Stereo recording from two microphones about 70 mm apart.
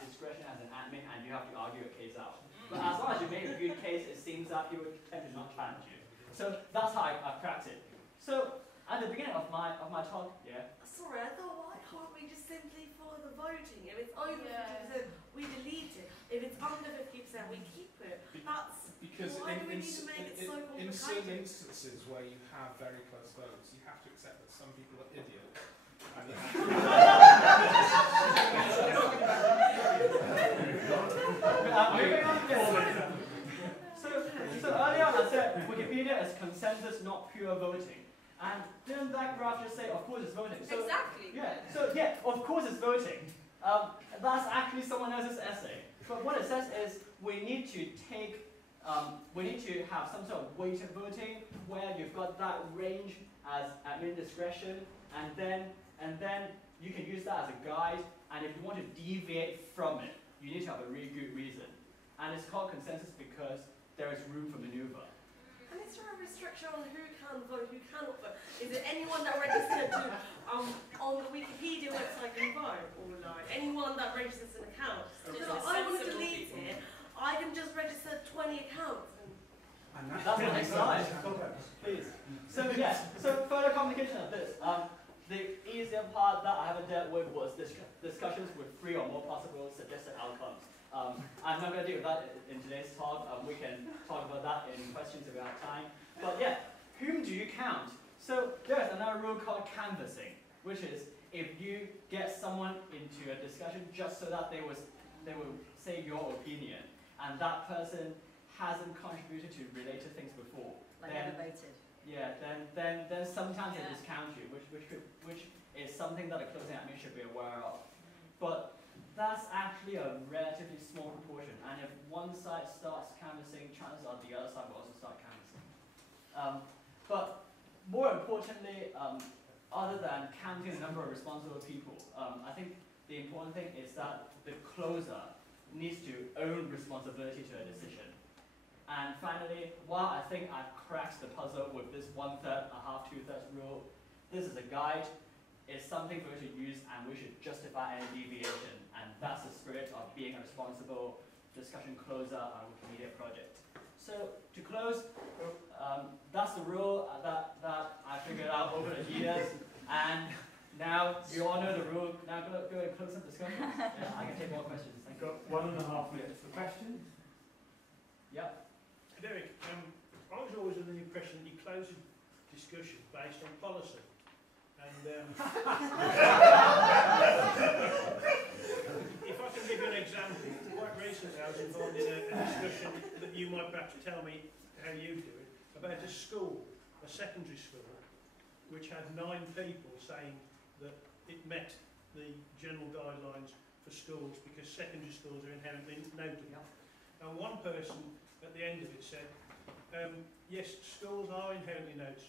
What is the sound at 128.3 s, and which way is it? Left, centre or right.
Speech, centre.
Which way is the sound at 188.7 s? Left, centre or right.
Centre.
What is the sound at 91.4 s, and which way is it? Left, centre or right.
A man's voice, centre.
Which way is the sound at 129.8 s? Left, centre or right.
Centre.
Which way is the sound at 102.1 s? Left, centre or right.
Centre.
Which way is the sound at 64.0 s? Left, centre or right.
Centre.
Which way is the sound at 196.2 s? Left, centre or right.
Centre.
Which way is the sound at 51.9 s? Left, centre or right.
Centre.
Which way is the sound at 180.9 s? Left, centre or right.
Centre.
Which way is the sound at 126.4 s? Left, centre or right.
Centre.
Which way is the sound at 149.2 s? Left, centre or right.
Centre.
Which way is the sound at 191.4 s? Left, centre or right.
Centre.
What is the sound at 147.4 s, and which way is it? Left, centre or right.
Speech, centre.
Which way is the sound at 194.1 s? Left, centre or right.
Centre.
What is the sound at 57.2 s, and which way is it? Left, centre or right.
Speech, centre.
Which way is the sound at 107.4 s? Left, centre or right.
Centre.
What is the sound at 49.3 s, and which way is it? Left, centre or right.
Speech, centre.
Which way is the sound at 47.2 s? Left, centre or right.
Centre.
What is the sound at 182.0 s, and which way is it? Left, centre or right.
A man's voice, centre.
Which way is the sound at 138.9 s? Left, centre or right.
Centre.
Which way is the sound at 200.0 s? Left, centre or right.
Centre.